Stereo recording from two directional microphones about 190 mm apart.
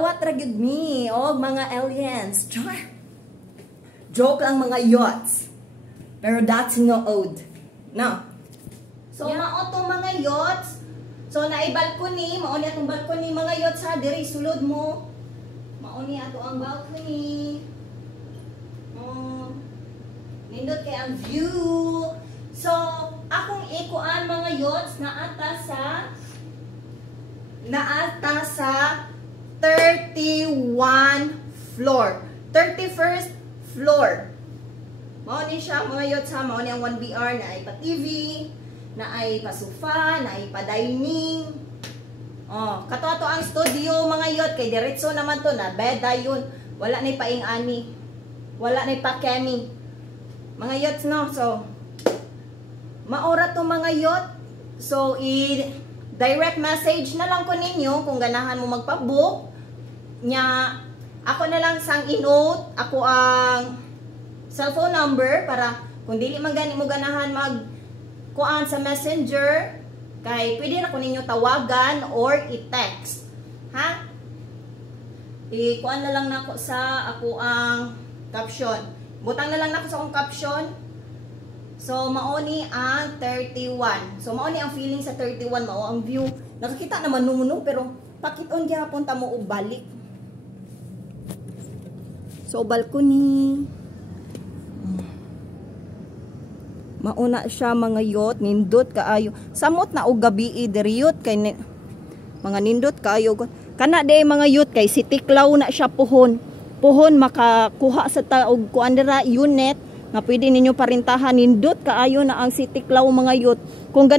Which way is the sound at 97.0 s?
5° left (ahead or behind).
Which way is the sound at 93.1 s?
35° right (ahead or behind).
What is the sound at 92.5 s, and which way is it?
A woman's voice, 20° right (ahead or behind).